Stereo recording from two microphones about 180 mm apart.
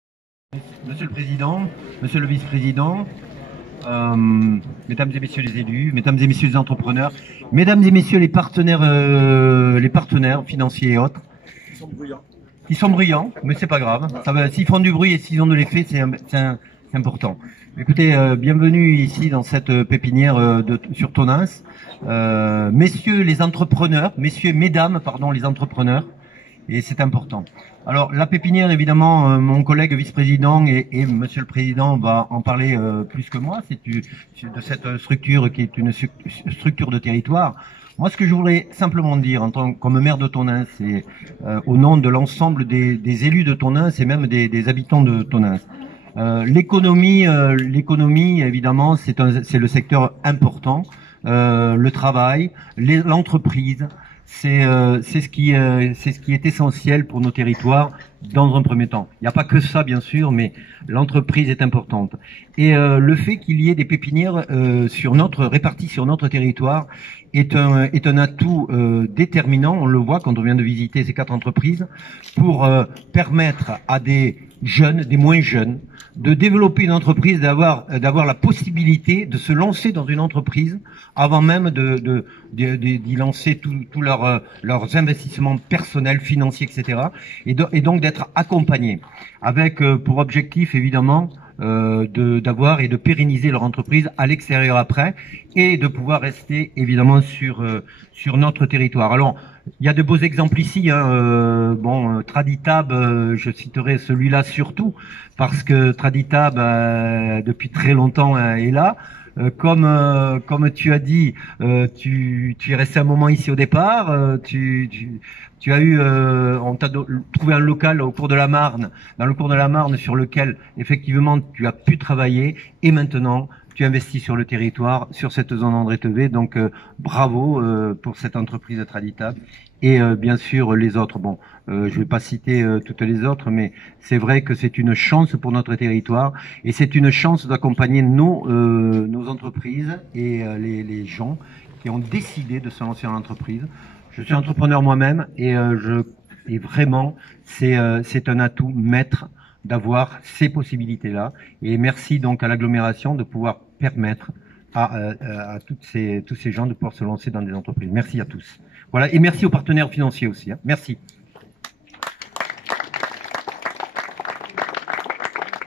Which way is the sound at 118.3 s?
10° right (ahead or behind).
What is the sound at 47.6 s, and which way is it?
Speech, 15° right (ahead or behind).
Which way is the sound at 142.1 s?
5° right (ahead or behind).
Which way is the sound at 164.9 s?
45° left (ahead or behind).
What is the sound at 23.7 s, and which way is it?
A man's voice, 15° right (ahead or behind).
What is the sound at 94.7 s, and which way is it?
Speech, 10° right (ahead or behind).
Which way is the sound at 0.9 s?
15° right (ahead or behind).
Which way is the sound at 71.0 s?
15° right (ahead or behind).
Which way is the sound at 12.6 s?
15° right (ahead or behind).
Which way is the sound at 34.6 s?
20° right (ahead or behind).